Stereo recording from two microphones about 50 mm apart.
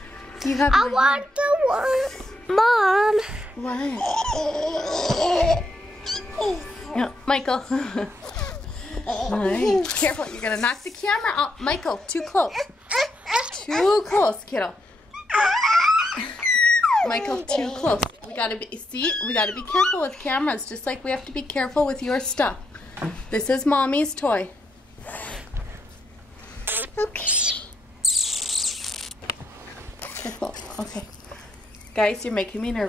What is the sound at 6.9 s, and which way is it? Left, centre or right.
Speech, centre.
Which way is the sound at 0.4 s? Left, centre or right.
Centre.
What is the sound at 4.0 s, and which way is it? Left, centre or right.
Laughter, centre.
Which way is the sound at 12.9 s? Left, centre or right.
Right.